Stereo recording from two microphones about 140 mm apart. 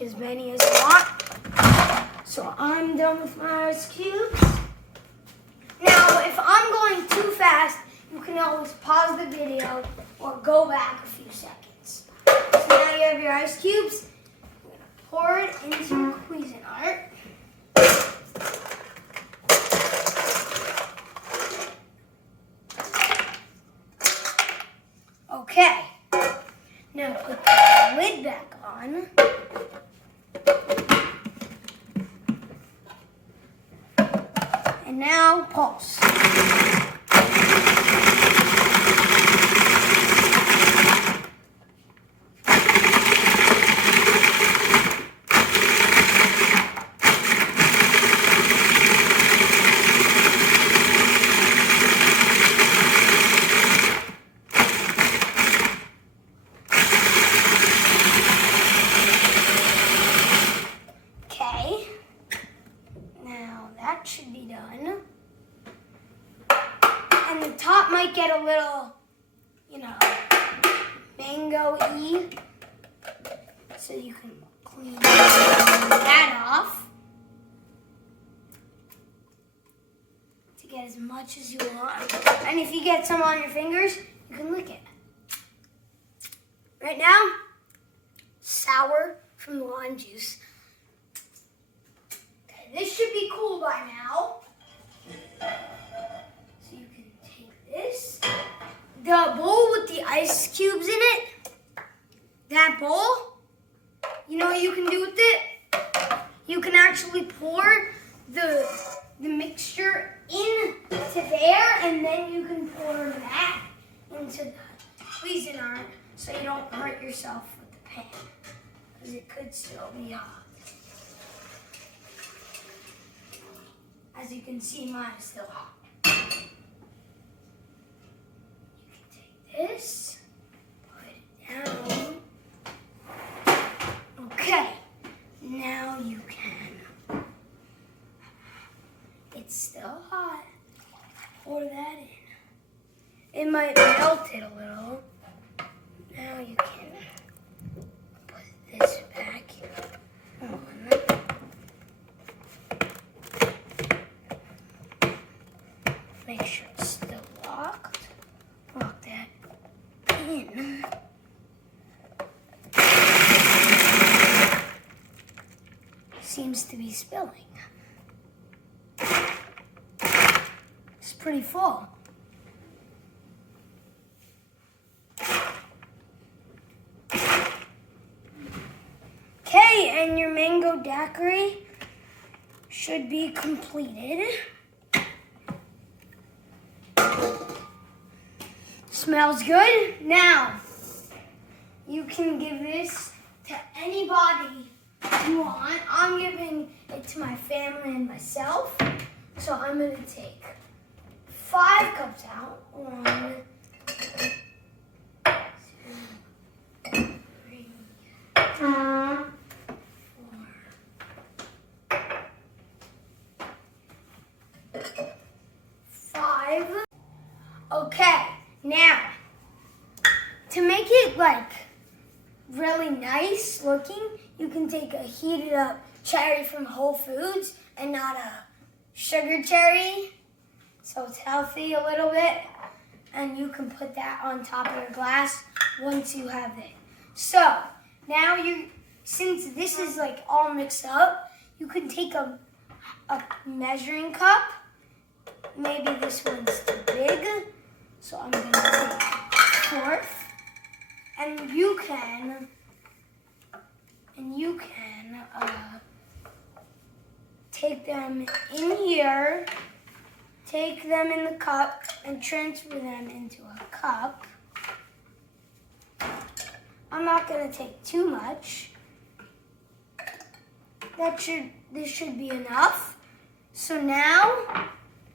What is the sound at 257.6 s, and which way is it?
Speech, 10° left (ahead or behind).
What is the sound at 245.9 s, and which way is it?
Speech, 25° left (ahead or behind).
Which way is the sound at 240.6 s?
5° right (ahead or behind).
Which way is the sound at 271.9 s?
10° left (ahead or behind).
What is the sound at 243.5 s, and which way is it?
Speech, 15° left (ahead or behind).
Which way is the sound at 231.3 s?
15° left (ahead or behind).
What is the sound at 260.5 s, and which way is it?
Speech, 10° left (ahead or behind).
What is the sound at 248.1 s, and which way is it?
Dishes, 10° right (ahead or behind).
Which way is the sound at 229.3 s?
15° left (ahead or behind).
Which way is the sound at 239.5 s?
5° left (ahead or behind).